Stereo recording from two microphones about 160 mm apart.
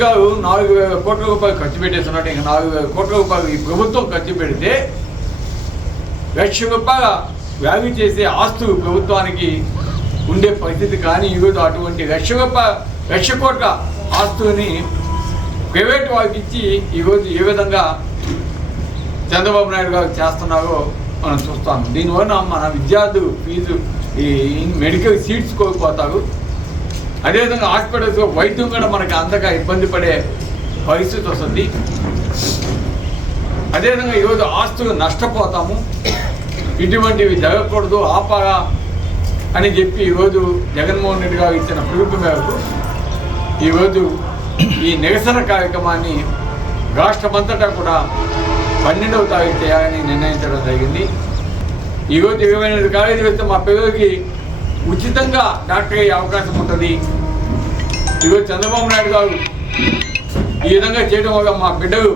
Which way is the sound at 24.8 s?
Centre (ahead or behind).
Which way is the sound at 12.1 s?
5° right (ahead or behind).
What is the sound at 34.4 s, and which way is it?
A man's voice, centre (ahead or behind).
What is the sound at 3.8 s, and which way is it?
A man's voice, 5° right (ahead or behind).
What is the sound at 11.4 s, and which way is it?
Speech, 5° left (ahead or behind).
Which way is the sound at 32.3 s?
90° right.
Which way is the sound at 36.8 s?
Centre (ahead or behind).